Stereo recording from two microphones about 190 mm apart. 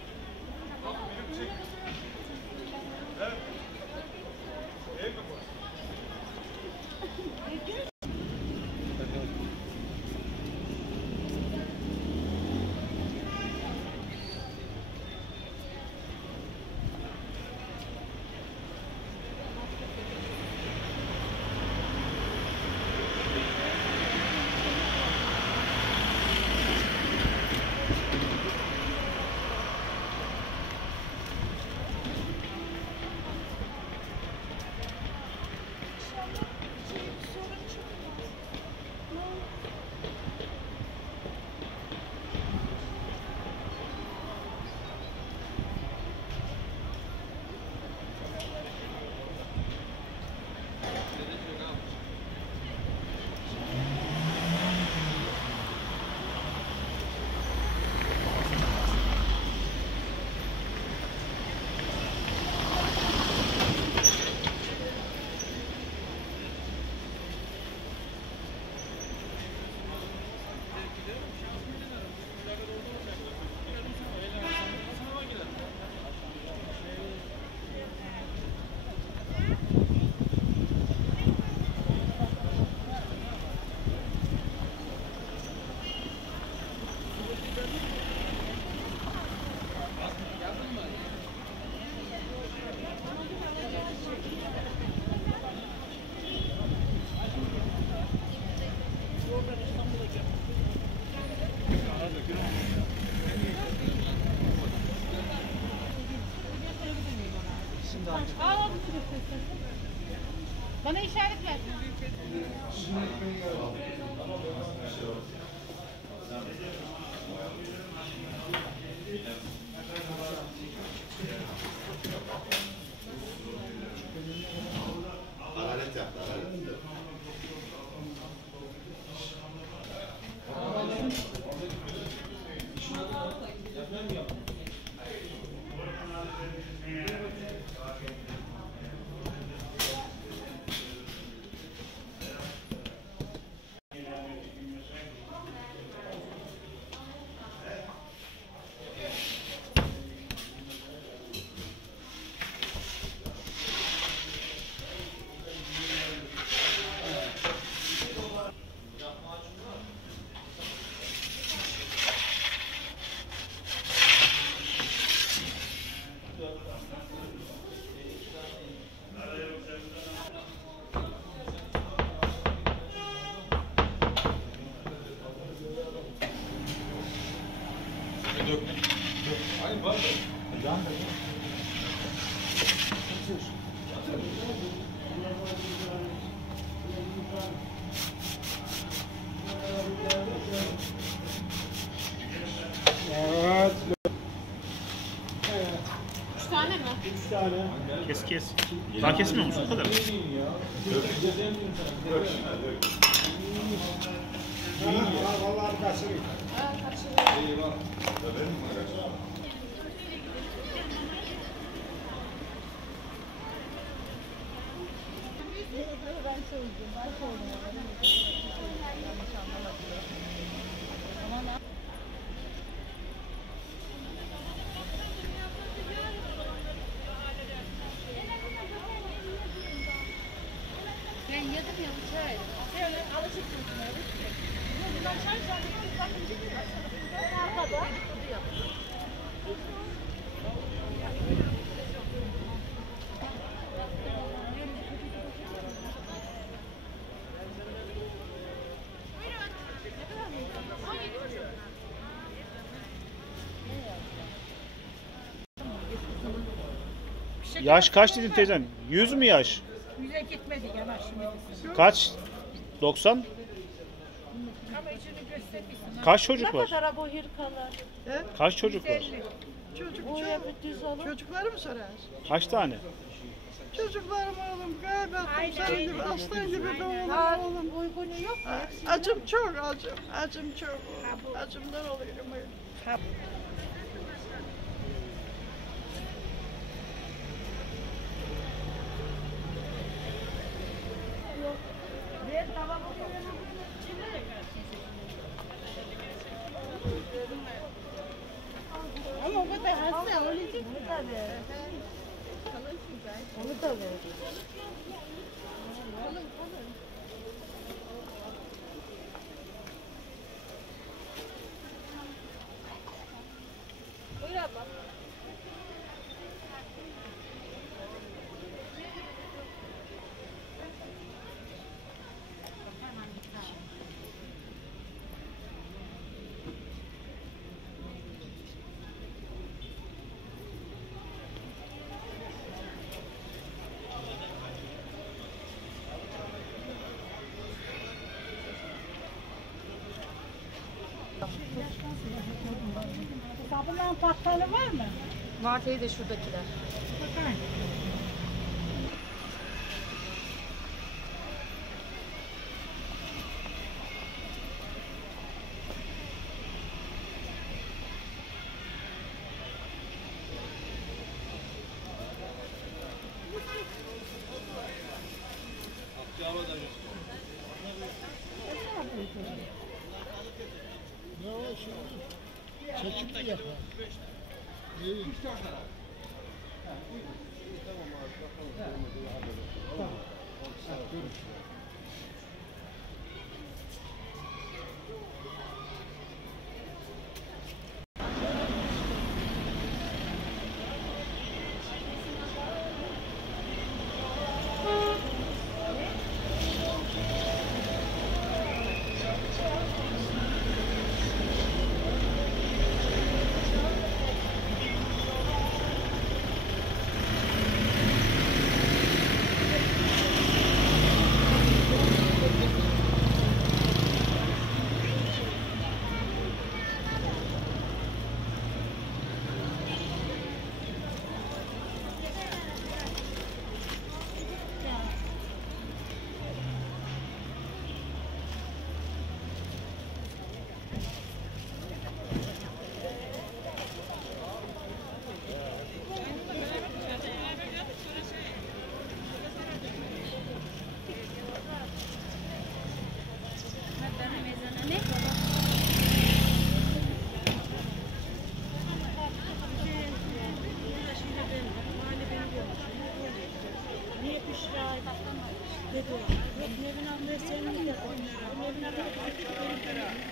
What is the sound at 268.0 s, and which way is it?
Speech, 5° right (ahead or behind).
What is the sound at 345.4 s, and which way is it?
Speech, 15° right (ahead or behind).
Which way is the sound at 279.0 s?
5° right (ahead or behind).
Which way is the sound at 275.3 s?
65° right (ahead or behind).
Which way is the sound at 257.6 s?
15° right (ahead or behind).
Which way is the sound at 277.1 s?
15° right (ahead or behind).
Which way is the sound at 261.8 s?
20° right (ahead or behind).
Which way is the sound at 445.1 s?
20° left (ahead or behind).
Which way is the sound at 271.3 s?
5° right (ahead or behind).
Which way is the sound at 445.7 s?
40° left (ahead or behind).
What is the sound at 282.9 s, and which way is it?
Speech, 50° right (ahead or behind).